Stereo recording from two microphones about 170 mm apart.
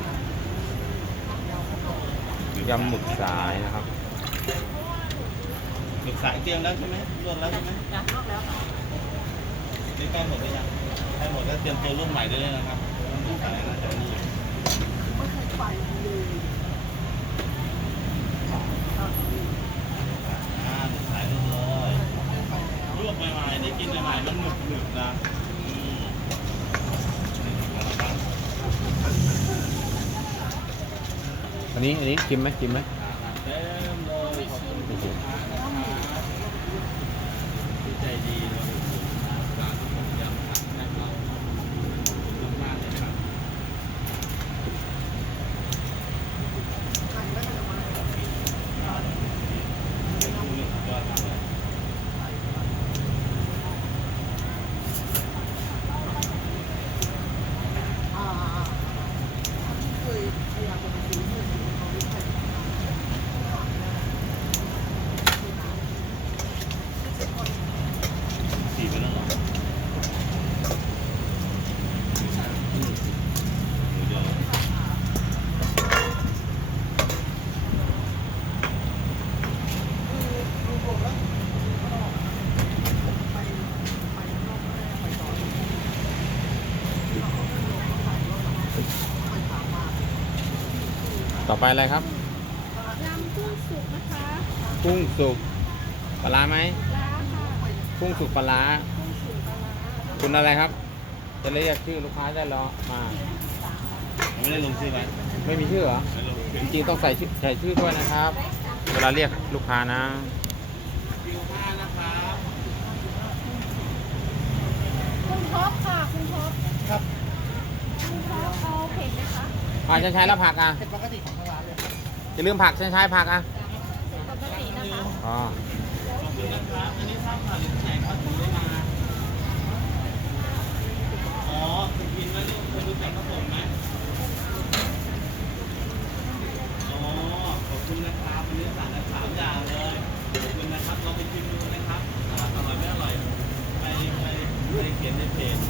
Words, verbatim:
ยำหมึกสายนะครับหมึกสายเกลียงแล้วใช่ไหมลวกแล้วใช่ไหมลวกแล้วค่ะนี่ใกล้หมดเลยยังใกล้หมดแล้วเตรียมตัวรุ่นใหม่ได้เลยนะครับหมึกสายน่าจะนี่ไม่เคยไปเลยอ่าหมึกสายเลยลวกใหม่ๆได้กินใหม่ๆมันหนึบหนึบนะอันนี้อันนี้ชิมไหมชิมไหมเต็มเลยขอบคุณทุกท่านนะครับที่ใจดีเราดูร้านผมยำผักแม่เผาขอบคุณมากเลยครับต่อไปอะไรครับยำกุ้งสุกนะคะกุ้งสุกปลาร้าไหมปลาค่ะกุ้งสุกปลาร้ากุ้งสุกปลาร้าคุณอะไรครับจะเรียกชื่อลูกค้าได้รอมาไม่ได้ลงชื่อไหมไม่มีชื่อเหรอจริงๆต้องใส่ชื่อใส่ชื่อด้วยนะครับเวลาเรียกลูกค้านะคิวห้านะครับคุณท็อปค่ะคุณท็อปครับคุณท็อปเอาเผ็ดไหมคะผักใช้แล้วผักอ่ะเป็นปกติของทางร้านเลยอย่าลืมผักใช้ใช้ผักอ่ะปกตินะคะอ๋อขอบคุณนะครับอันนี้ข้าวผัดแข็งเขาถึงได้มาอ๋อคุณกินแล้วนี่เคยดูแต่งข้าวผมไหมอ๋อขอบคุณนะครับวันนี้สั่งได้สามอย่างเลยขอบคุณนะครับลองไปชิมดูนะครับอร่อยไม่อร่อยไปไปไปเขียนในเพจ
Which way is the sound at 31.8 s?
35° left (ahead or behind).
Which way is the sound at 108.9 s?
Centre (ahead or behind).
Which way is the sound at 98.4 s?
40° left (ahead or behind).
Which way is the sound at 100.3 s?
45° left (ahead or behind).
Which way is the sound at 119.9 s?
40° left (ahead or behind).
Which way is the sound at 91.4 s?
30° left (ahead or behind).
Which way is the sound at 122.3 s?
25° left (ahead or behind).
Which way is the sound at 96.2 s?
50° left (ahead or behind).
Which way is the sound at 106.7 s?
35° left (ahead or behind).